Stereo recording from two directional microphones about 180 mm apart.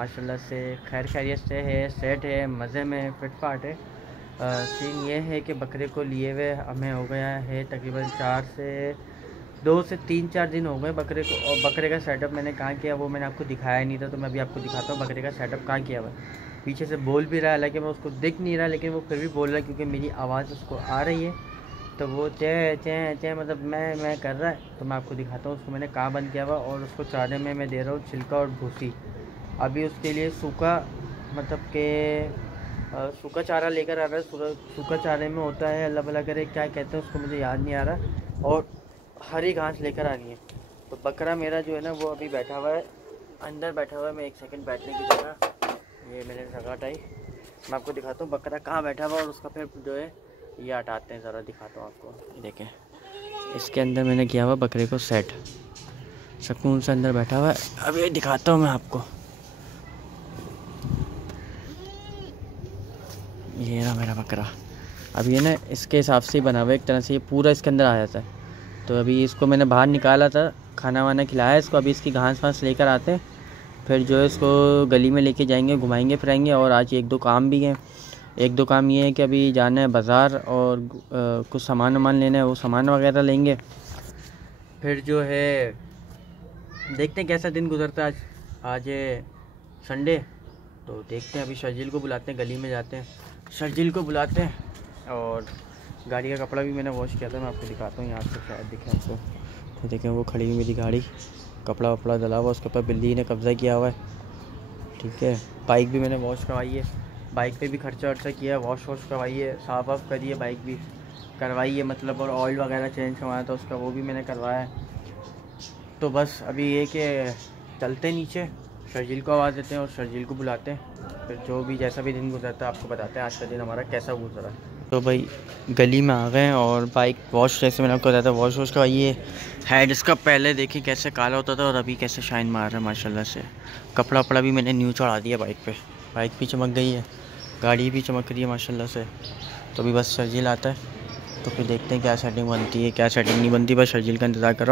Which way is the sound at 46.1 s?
10° left (ahead or behind).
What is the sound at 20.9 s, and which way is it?
Speech, 5° left (ahead or behind).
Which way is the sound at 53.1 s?
10° right (ahead or behind).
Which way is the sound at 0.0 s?
10° left (ahead or behind).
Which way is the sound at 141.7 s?
15° right (ahead or behind).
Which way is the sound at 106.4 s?
5° left (ahead or behind).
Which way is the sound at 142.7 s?
Centre (ahead or behind).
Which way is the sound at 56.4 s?
10° right (ahead or behind).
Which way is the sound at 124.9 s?
5° left (ahead or behind).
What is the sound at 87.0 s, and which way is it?
Speech, 5° left (ahead or behind).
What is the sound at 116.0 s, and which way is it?
Speech, 10° left (ahead or behind).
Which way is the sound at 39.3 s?
5° left (ahead or behind).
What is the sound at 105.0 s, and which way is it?
Speech, 15° right (ahead or behind).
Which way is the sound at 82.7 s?
15° right (ahead or behind).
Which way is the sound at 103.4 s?
20° right (ahead or behind).